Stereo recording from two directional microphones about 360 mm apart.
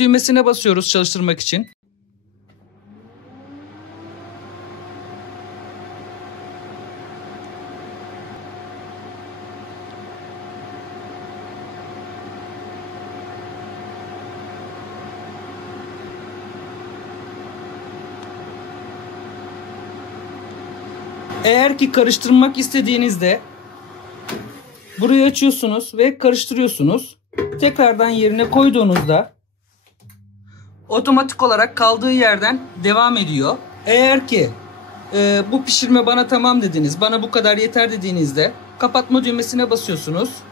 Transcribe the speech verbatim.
düğmesine basıyoruz çalıştırmak için. Eğer ki karıştırmak istediğinizde burayı açıyorsunuz ve karıştırıyorsunuz. Tekrardan yerine koyduğunuzda otomatik olarak kaldığı yerden devam ediyor. Eğer ki e, bu pişirme bana tamam dediniz, bana bu kadar yeter dediğinizde kapatma düğmesine basıyorsunuz.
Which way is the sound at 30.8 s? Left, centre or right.
Centre.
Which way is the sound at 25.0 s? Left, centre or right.
Centre.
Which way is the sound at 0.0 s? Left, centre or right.
Centre.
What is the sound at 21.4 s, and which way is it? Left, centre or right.
Speech, centre.